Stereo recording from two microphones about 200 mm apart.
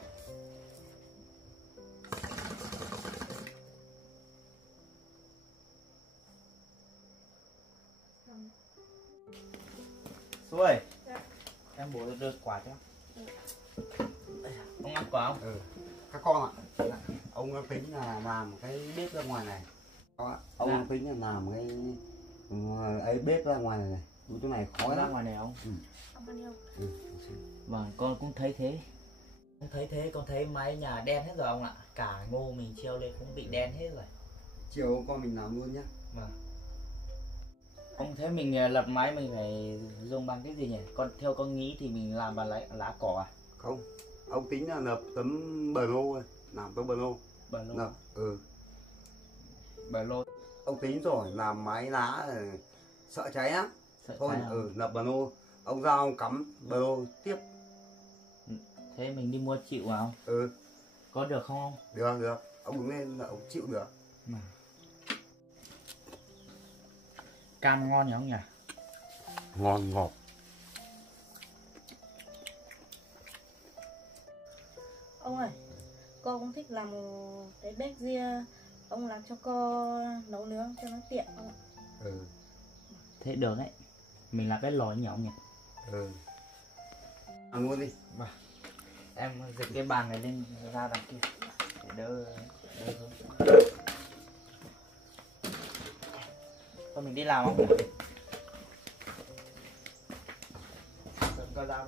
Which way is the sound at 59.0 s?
25° left (ahead or behind).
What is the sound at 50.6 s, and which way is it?
Speech, 5° left (ahead or behind).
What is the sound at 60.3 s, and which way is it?
Speech, 5° left (ahead or behind).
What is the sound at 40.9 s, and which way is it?
Speech, 25° left (ahead or behind).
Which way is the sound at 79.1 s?
15° right (ahead or behind).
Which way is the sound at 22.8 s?
30° left (ahead or behind).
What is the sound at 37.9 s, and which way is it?
Speech, 25° left (ahead or behind).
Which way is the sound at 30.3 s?
45° left (ahead or behind).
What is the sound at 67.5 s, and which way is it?
Speech, 60° right (ahead or behind).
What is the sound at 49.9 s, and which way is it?
Speech, 25° left (ahead or behind).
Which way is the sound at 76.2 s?
15° right (ahead or behind).